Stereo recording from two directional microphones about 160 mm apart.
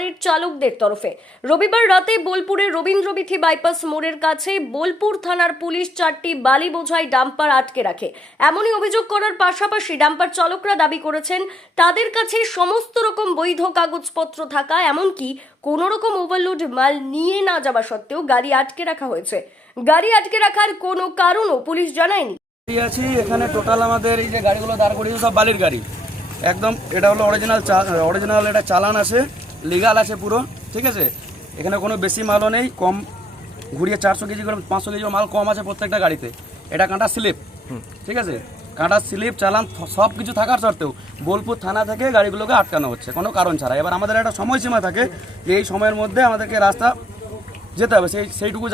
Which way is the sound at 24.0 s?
40° right (ahead or behind).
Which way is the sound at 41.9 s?
25° right (ahead or behind).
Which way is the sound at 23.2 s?
10° right (ahead or behind).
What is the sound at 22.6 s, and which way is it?
A man's voice, 35° right (ahead or behind).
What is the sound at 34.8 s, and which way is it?
Speech, 35° right (ahead or behind).